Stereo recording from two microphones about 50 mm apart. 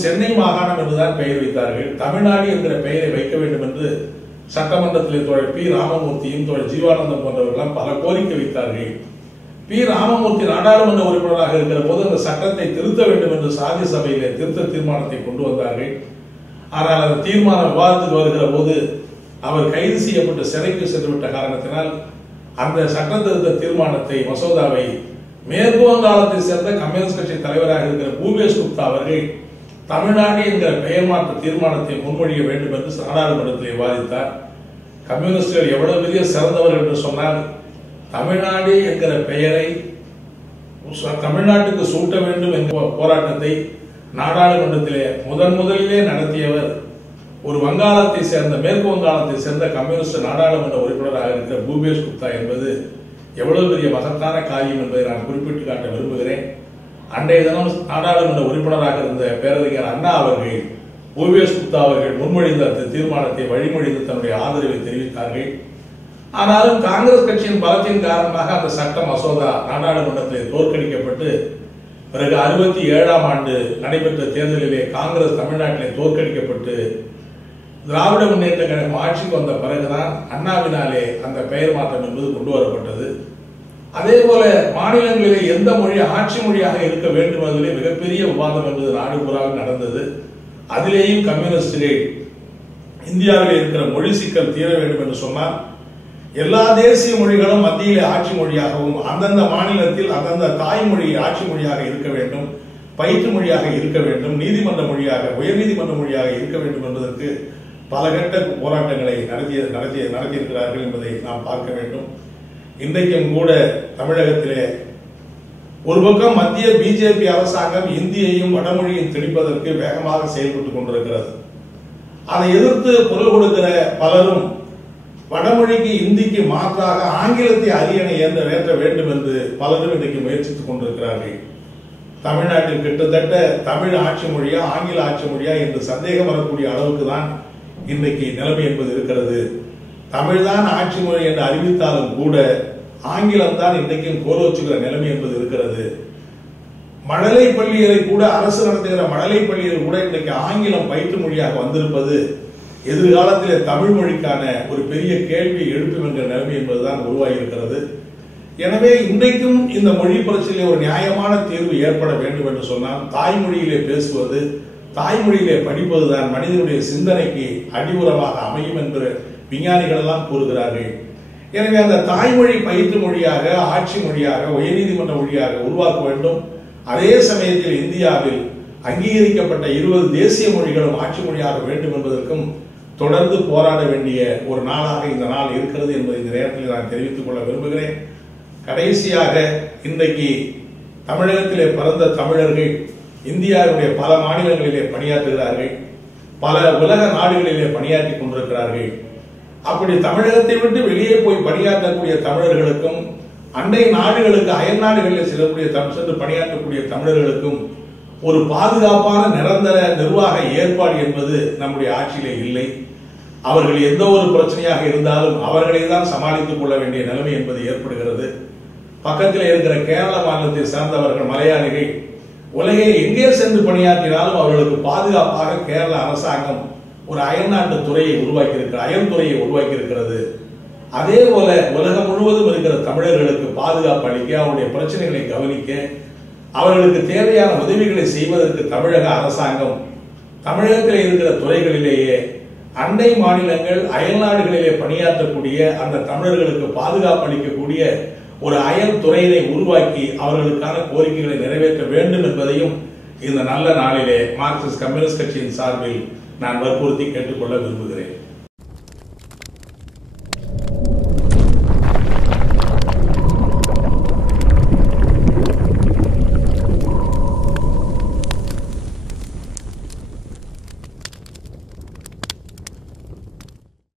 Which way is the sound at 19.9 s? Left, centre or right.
Centre.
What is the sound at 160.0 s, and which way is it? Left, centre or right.
A man's voice, centre.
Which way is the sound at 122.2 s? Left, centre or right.
Centre.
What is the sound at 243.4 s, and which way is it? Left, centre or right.
A man's voice, centre.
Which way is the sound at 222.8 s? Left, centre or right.
Right.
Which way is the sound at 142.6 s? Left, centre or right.
Centre.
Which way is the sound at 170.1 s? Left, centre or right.
Centre.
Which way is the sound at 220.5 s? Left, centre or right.
Centre.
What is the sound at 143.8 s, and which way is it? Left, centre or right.
A man's voice, centre.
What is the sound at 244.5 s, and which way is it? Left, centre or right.
A man's voice, centre.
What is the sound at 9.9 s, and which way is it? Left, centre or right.
A man's voice, centre.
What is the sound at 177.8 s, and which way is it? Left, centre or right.
A man's voice, centre.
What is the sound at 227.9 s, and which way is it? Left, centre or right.
A man's voice, centre.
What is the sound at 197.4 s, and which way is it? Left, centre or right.
A man's voice, right.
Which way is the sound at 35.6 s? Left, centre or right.
Centre.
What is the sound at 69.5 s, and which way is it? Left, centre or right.
A man's voice, centre.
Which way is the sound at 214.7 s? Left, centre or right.
Right.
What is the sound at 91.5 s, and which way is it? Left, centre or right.
A man's voice, centre.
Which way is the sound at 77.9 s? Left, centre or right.
Centre.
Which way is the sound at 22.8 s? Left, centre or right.
Centre.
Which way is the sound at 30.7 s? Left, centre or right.
Centre.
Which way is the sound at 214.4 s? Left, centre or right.
Centre.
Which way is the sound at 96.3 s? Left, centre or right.
Centre.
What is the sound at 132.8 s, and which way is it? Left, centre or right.
Speech, centre.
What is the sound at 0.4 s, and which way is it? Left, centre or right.
A man's voice, centre.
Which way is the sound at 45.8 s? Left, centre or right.
Centre.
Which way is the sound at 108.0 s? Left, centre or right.
Centre.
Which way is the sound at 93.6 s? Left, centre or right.
Centre.